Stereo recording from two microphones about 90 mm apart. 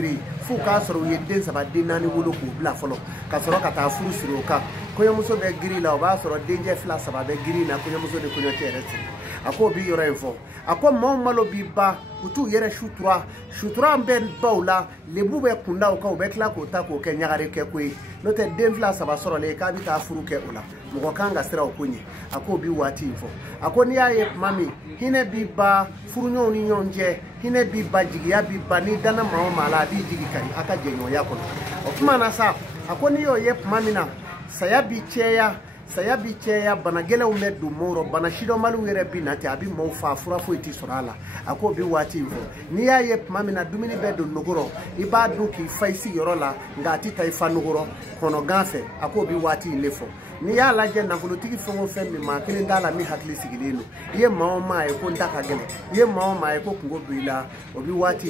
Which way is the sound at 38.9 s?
15° right (ahead or behind).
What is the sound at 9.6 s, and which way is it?
Speech, 20° right (ahead or behind).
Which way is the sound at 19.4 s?
15° right (ahead or behind).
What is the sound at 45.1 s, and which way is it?
Speech, 15° right (ahead or behind).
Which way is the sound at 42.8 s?
15° right (ahead or behind).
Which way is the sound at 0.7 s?
20° right (ahead or behind).